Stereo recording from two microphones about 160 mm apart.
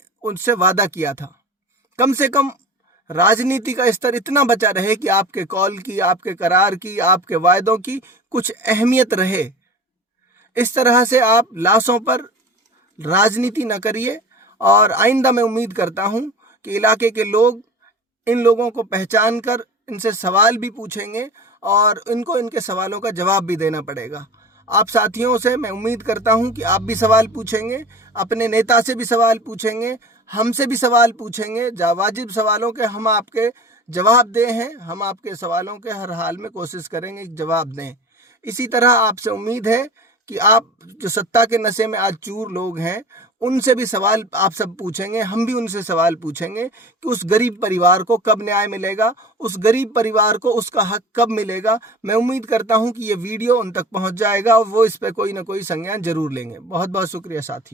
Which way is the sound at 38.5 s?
15° right (ahead or behind).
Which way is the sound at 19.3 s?
15° right (ahead or behind).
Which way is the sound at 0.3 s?
15° right (ahead or behind).